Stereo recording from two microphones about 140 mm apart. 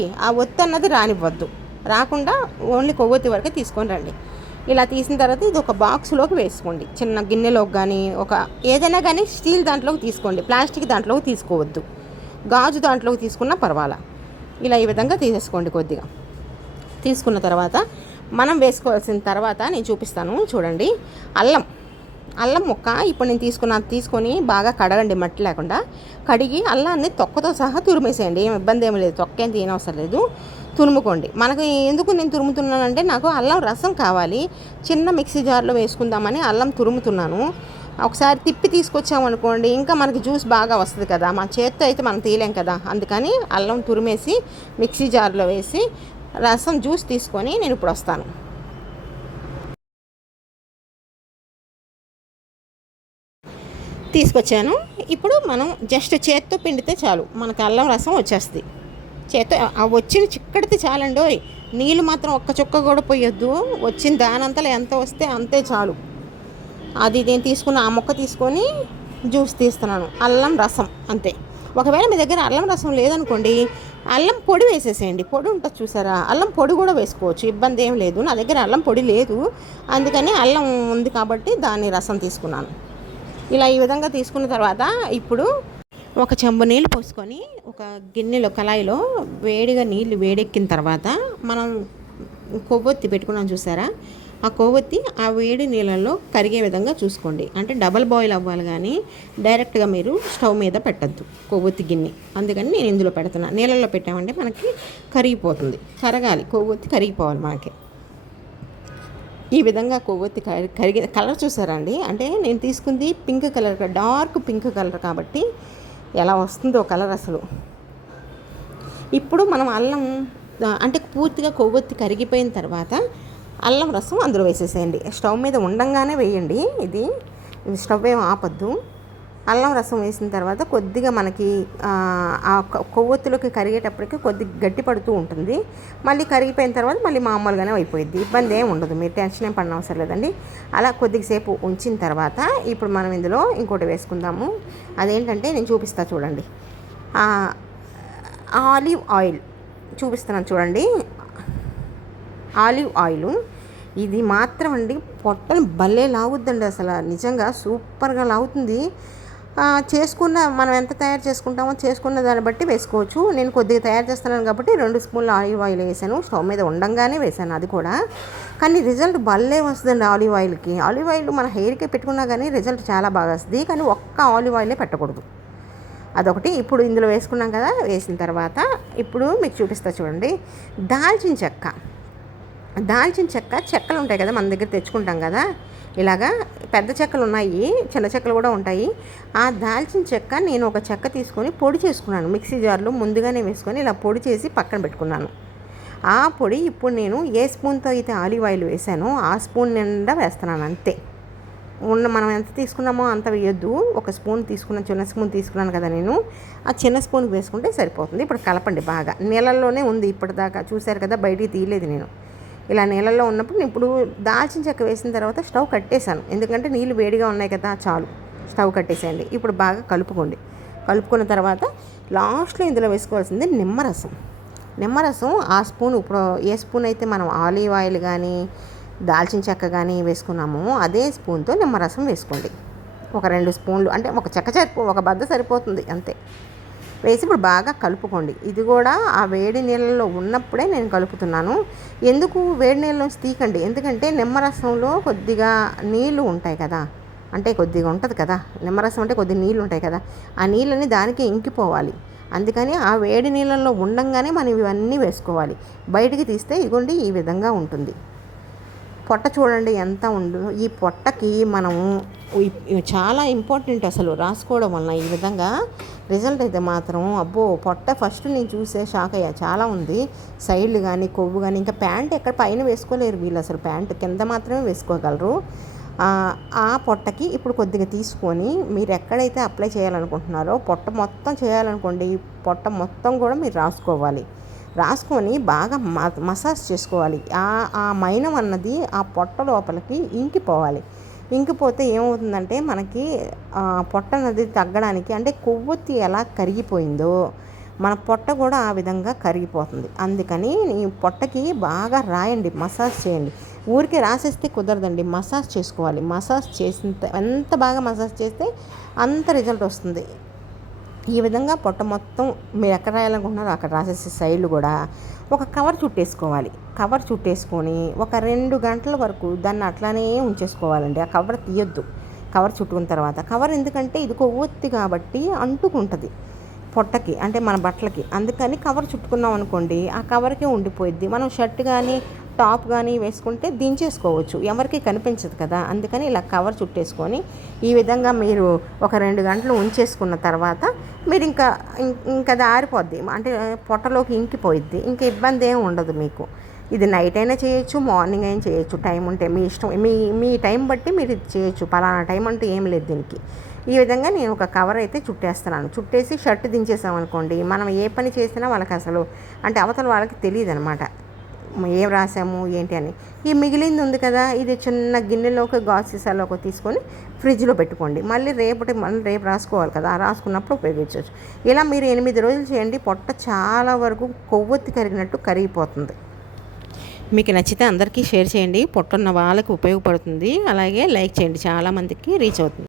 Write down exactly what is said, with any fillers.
ఆ ఒత్తి అన్నది రానివ్వద్దు, రాకుండా ఓన్లీ కొవ్వొత్తి వరకే తీసుకొని రండి. ఇలా తీసిన తర్వాత ఇది ఒక బాక్స్లోకి వేసుకోండి, చిన్న గిన్నెలోకి కానీ ఒక ఏదైనా కానీ స్టీల్ దాంట్లోకి తీసుకోండి, ప్లాస్టిక్ దాంట్లోకి తీసుకోవద్దు, గాజు దాంట్లోకి తీసుకున్నా పర్వాలా. ఇలా ఈ విధంగా తీసేసుకోండి. కొద్దిగా తీసుకున్న తర్వాత మనం వేసుకోవాల్సిన తర్వాత నేను చూపిస్తాను చూడండి. అల్లం అల్లం ముక్క ఇప్పుడు నేను తీసుకున్న తీసుకొని బాగా కడగండి, మట్టి లేకుండా కడిగి అల్లాన్ని తొక్కతో సహా తురిమేసేయండి. ఏం ఇబ్బంది ఏమి లేదు, తొక్కేం తీయనవసరం లేదు, తురుముకోండి. మనకు ఎందుకు నేను తురుముతున్నానంటే నాకు అల్లం రసం కావాలి, చిన్న మిక్సీ జార్లో వేసుకుందామని అల్లం తురుముతున్నాను. ఒకసారి తిప్పి తీసుకొచ్చామనుకోండి ఇంకా మనకి జ్యూస్ బాగా వస్తుంది కదా, మన చేత్తో అయితే మనం తీయలేం కదా. అందుకని అల్లం తురిమేసి మిక్సీ జార్లో వేసి రసం జ్యూస్ తీసుకొని నేను ఇప్పుడు వస్తాను. తీసుకొచ్చాను. ఇప్పుడు మనం జస్ట్ చేత్తో పిండితే చాలు, మనకు అల్లం రసం వచ్చేస్తుంది. చేత్తో వచ్చిన చిక్కడితే చాలండి. నీళ్ళు మాత్రం ఒక్క చుక్క కూడా పోయొద్దు, వచ్చిన దానంతలో ఎంత వస్తే అంతే చాలు. అది నేను తీసుకున్న ఆ మొక్క తీసుకొని జ్యూస్ తీస్తున్నాను, అల్లం రసం అంతే. ఒకవేళ మీ దగ్గర అల్లం రసం లేదనుకోండి, అల్లం పొడి వేసేసేయండి. పొడి ఉంటుంది చూసారా, అల్లం పొడి కూడా వేసుకోవచ్చు, ఇబ్బంది ఏం లేదు. నా దగ్గర అల్లం పొడి లేదు, అందుకని అల్లం ఉంది కాబట్టి దాని రసం తీసుకున్నాను. ఇలా ఈ విధంగా తీసుకున్న తర్వాత ఇప్పుడు ఒక చెంబు నీళ్ళు పోసుకొని ఒక గిన్నెలో కళాయిలో వేడిగా నీళ్ళు వేడెక్కిన తర్వాత మనం కొవ్వొత్తి పెట్టుకున్నాం చూసారా, ఆ కొవ్వొత్తి ఆ వేడి నీళ్ళల్లో కరిగే విధంగా చూసుకోండి. అంటే డబల్ బాయిల్ అవ్వాలి కానీ డైరెక్ట్గా మీరు స్టవ్ మీద పెట్టద్దు కొవ్వొత్తి గిన్నె. అందుకని నేను ఇందులో పెడుతున్నాను. నీళ్ళల్లో పెట్టామంటే మనకి కరిగిపోతుంది, కరగాలి, కొవ్వొత్తి కరిగిపోవాలి మనకి. ఈ విధంగా కొవ్వొత్తి కరి కరిగి కలర్ చూసారా అండి, అంటే నేను తీసుకుంది pink colour, dark pink colour కాబట్టి ఎలా వస్తుందో కలర్ అసలు. ఇప్పుడు మనం అల్లం అంటే పూర్తిగా కొవ్వొత్తి కరిగిపోయిన తర్వాత అల్లం రసం అందులో వేసేసేయండి. స్టవ్ మీద ఉండంగానే వేయండి, ఇది స్టవ్ ఏం ఆపద్దు. అల్లం రసం వేసిన తర్వాత కొద్దిగా మనకి ఆ కొవ్వొత్తిలోకి కరిగేటప్పటికి కొద్దిగా గట్టి పడుతూ ఉంటుంది. మళ్ళీ కరిగిపోయిన తర్వాత మళ్ళీ మామూలుగానే అయిపోయింది, ఇబ్బంది ఏం ఉండదు, మీరు టెన్షన్ ఏం పడిన అవసరం లేదండి. అలా కొద్దిసేపు ఉంచిన తర్వాత ఇప్పుడు మనం ఇందులో ఇంకోటి వేసుకుందాము. అదేంటంటే నేను చూపిస్తా చూడండి, ఆలివ్ ఆయిల్ చూపిస్తున్నాను చూడండి. ఆలివ్ ఆయిల్ ఇది మాత్రం అండి పొట్టని భలే లాగుద్దండి, అసలు నిజంగా సూపర్గా లాగుతుంది. చేసుకున్న మనం ఎంత తయారు చేసుకుంటామో చేసుకున్న దాన్ని బట్టి వేసుకోవచ్చు. నేను కొద్దిగా తయారు చేస్తున్నాను కాబట్టి రెండు స్పూన్లు ఆలివ్ ఆయిల్ వేసాను, స్టవ్ మీద ఉండంగానే వేసాను అది కూడా. కానీ రిజల్ట్ భలే వస్తుందండి ఆలివ్ ఆయిల్కి. ఆలివ్ ఆయిల్ మన హెయిర్కి పెట్టుకున్నా కానీ రిజల్ట్ చాలా బాగా వస్తుంది, కానీ ఒక్క ఆలివ్ ఆయిలే పెట్టకూడదు, అదొకటి. ఇప్పుడు ఇందులో వేసుకున్నాం కదా, వేసిన తర్వాత ఇప్పుడు మీకు చూపిస్తా చూడండి. దాల్చిన చెక్క దాల్చిన చెక్క చెక్కలు ఉంటాయి కదా మన దగ్గర తెచ్చుకుంటాం కదా, ఇలాగా పెద్ద చెక్కలు ఉన్నాయి, చిన్న చెక్కలు కూడా ఉంటాయి. ఆ దాల్చిన చెక్క నేను ఒక చెక్క తీసుకొని పొడి చేసుకున్నాను, మిక్సీ జార్లో ముందుగానే వేసుకొని ఇలా పొడి చేసి పక్కన పెట్టుకున్నాను. ఆ పొడి ఇప్పుడు నేను ఏ స్పూన్తో అయితే ఆలివ్ ఆయిల్ వేసానో ఆ స్పూన్ నిండా వేస్తున్నాను అంతే. ఉన్న మనం ఎంత తీసుకున్నామో అంత వేయొద్దు. ఒక స్పూన్ తీసుకున్నాను, చిన్న స్పూన్ తీసుకున్నాను కదా నేను, ఆ చిన్న స్పూన్కి వేసుకుంటే సరిపోతుంది. ఇప్పుడు కలపండి బాగా. నీళ్ళల్లోనే ఉంది ఇప్పటిదాకా, చూశారు కదా, బయటికి తీయలేదు నేను. ఇలా నీళ్ళల్లో ఉన్నప్పుడు ఇప్పుడు దాల్చిన చెక్క వేసిన తర్వాత స్టవ్ కట్టేశాను, ఎందుకంటే నీళ్ళు వేడిగా ఉన్నాయి కదా. చాలు, స్టవ్ కట్టేసేయండి. ఇప్పుడు బాగా కలుపుకోండి. కలుపుకున్న తర్వాత లాస్ట్లో ఇందులో వేసుకోవాల్సింది నిమ్మరసం. నిమ్మరసం ఆ స్పూన్, ఇప్పుడు ఏ స్పూన్ అయితే మనం ఆలివ్ ఆయిల్ కానీ దాల్చిన చెక్క కానీ వేసుకున్నామో అదే స్పూన్తో నిమ్మరసం వేసుకోండి. ఒక రెండు స్పూన్లు, అంటే ఒక చెక్క సరిపో ఒక బద్ద సరిపోతుంది అంతే. వేసి ఇప్పుడు బాగా కలుపుకోండి. ఇది కూడా ఆ వేడి నీళ్ళలో ఉన్నప్పుడే నేను కలుపుతున్నాను. ఎందుకు వేడి నీళ్ళలోంచి తీకండి, ఎందుకంటే నిమ్మరసంలో కొద్దిగా నీళ్ళు ఉంటాయి కదా, అంటే కొద్దిగా ఉంటుంది కదా నిమ్మరసం అంటే కొద్దిగా నీళ్ళు ఉంటాయి కదా, ఆ నీళ్ళని దానికి ఇంకిపోవాలి. అందుకని ఆ వేడి నీళ్ళల్లో ఉండంగానే మనం ఇవన్నీ వేసుకోవాలి. బయటికి తీస్తే ఇదిగోండి ఈ విధంగా ఉంటుంది. పొట్ట చూడండి ఎంత ఉందో. ఈ పొట్టకి మనము చాలా ఇంపార్టెంట్ అసలు రాసుకోవడం వలన ఈ విధంగా రిజల్ట్ అయితే మాత్రం అబ్బో. పొట్ట ఫస్ట్ నేను చూసే షాక్ అయ్యా, చాలా ఉంది. సైడ్లు కానీ కొవ్వు కానీ, ఇంకా ప్యాంట్ ఎక్కడ పైన వేసుకోలేరు వీళ్ళు, అసలు ప్యాంట్ కింద మాత్రమే వేసుకోగలరు. ఆ పొట్టకి ఇప్పుడు కొద్దిగా తీసుకొని మీరు ఎక్కడైతే అప్లై చేయాలనుకుంటున్నారో పొట్ట మొత్తం చేయాలనుకోండి, పొట్ట మొత్తం కూడా మీరు రాసుకోవాలి. రాసుకొని బాగా మసాజ్ చేసుకోవాలి. ఆ మైనం అన్నది ఆ పొట్ట లోపలికి ఇంకిపోవాలి. ఇంకిపోతే ఏమవుతుందంటే మనకి పొట్ట అన్నది తగ్గడానికి, అంటే కొవ్వొత్తి ఎలా కరిగిపోయిందో మన పొట్ట కూడా ఆ విధంగా కరిగిపోతుంది. అందుకని ఈ పొట్టకి బాగా రాయండి, మసాజ్ చేయండి. ఊరికే రాసేస్తే కుదరదండి, మసాజ్ చేసుకోవాలి. మసాజ్ చేసిన ఎంత బాగా మసాజ్ చేస్తే అంత రిజల్ట్ వస్తుంది. ఈ విధంగా పొట్ట మొత్తం మీరు ఎక్కడ రాయాలనుకుంటున్నారో అక్కడ రాసేసి సైడ్లు కూడా ఒక కవర్ చుట్టేసుకోవాలి. కవర్ చుట్టేసుకొని ఒక రెండు గంటల వరకు దాన్ని అట్లానే ఉంచేసుకోవాలండి. ఆ కవర్ తీయొద్దు. కవర్ చుట్టుకున్న తర్వాత, కవర్ ఎందుకంటే ఇది కొవ్వొత్తి కాబట్టి అంటుకుంటుంది పొట్టకి, అంటే మన బట్టలకి. అందుకని కవర్ చుట్టుకున్నాం అనుకోండి ఆ కవర్కే ఉండిపోయిద్ది. మనం షర్ట్ కానీ టాప్ కానీ వేసుకుంటే దించేసుకోవచ్చు, ఎవరికి కనిపించదు కదా. అందుకని ఇలా కవర్ చుట్టేసుకొని ఈ విధంగా మీరు ఒక రెండు గంటలు ఉంచేసుకున్న తర్వాత మీరు ఇంకా ఇంకా అది ఆరిపోద్ది, అంటే పొట్టలోకి ఇంకిపోయిద్ది. ఇంకా ఇబ్బంది ఏమి ఉండదు మీకు. ఇది నైట్ అయినా చేయొచ్చు, మార్నింగ్ అయినా చేయొచ్చు, టైం ఉంటే మీ ఇష్టం. మీ మీ టైం బట్టి మీరు ఇది చేయొచ్చు. పలానా టైం అంటూ ఏం లేదు దీనికి. ఈ విధంగా నేను ఒక కవర్ అయితే చుట్టేస్తున్నాను. చుట్టేసి షర్ట్ దించేసామనుకోండి, మనం ఏ పని చేసినా వాళ్ళకి అసలు, అంటే అవతల వాళ్ళకి తెలియదు అనమాట ఏం రాసాము ఏంటి అని. ఈ మిగిలింది ఉంది కదా, ఇది చిన్న గిన్నెలోకి గాజు సీసాలోకి తీసుకొని ఫ్రిడ్జ్లో పెట్టుకోండి. మళ్ళీ రేపటి మళ్ళీ రేపు రాసుకోవాలి కదా, రాసుకున్నప్పుడు ఉపయోగించవచ్చు. ఇలా మీరు ఎనిమిది రోజులు చేయండి. పొట్ట చాలా వరకు కొవ్వొత్తి కరిగినట్టు కరిగిపోతుంది. మీకు నచ్చితే అందరికీ షేర్ చేయండి. పొట్టున్న వాళ్ళకి ఉపయోగపడుతుంది. అలాగే లైక్ చేయండి, చాలామందికి రీచ్ అవుతుంది.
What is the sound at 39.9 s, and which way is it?
A woman's voice, centre (ahead or behind).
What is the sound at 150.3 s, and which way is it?
A woman's voice, 5° right (ahead or behind).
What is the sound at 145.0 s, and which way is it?
A woman's voice, 20° right (ahead or behind).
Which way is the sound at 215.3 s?
15° right (ahead or behind).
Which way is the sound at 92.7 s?
40° right (ahead or behind).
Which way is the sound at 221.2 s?
35° right (ahead or behind).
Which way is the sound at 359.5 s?
15° right (ahead or behind).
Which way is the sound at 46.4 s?
5° right (ahead or behind).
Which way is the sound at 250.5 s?
30° right (ahead or behind).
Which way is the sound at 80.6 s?
20° right (ahead or behind).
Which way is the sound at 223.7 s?
30° right (ahead or behind).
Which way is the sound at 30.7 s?
5° left (ahead or behind).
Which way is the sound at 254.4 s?
20° right (ahead or behind).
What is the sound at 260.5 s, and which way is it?
Speech, 25° right (ahead or behind).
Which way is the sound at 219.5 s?
5° left (ahead or behind).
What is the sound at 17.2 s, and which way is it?
A woman's voice, 30° right (ahead or behind).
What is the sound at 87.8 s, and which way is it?
A woman's voice, 50° right (ahead or behind).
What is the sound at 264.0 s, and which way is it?
A woman's voice, 35° right (ahead or behind).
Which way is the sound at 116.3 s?
20° right (ahead or behind).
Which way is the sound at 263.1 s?
45° right (ahead or behind).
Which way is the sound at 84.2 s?
5° right (ahead or behind).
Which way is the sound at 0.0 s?
20° right (ahead or behind).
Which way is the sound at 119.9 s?
Centre (ahead or behind).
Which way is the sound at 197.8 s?
15° right (ahead or behind).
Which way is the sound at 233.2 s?
5° left (ahead or behind).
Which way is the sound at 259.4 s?
5° right (ahead or behind).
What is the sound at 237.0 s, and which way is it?
Speech, 20° right (ahead or behind).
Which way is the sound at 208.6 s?
5° right (ahead or behind).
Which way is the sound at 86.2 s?
75° right (ahead or behind).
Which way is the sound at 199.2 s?
20° right (ahead or behind).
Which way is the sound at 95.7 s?
45° right (ahead or behind).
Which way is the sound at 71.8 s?
35° right (ahead or behind).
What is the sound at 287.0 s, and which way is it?
A woman's voice, 25° right (ahead or behind).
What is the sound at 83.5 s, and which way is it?
Speech, 35° right (ahead or behind).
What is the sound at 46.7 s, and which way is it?
A woman's voice, 5° left (ahead or behind).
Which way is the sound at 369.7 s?
20° right (ahead or behind).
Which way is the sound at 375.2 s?
25° right (ahead or behind).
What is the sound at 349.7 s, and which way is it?
A woman's voice, 15° left (ahead or behind).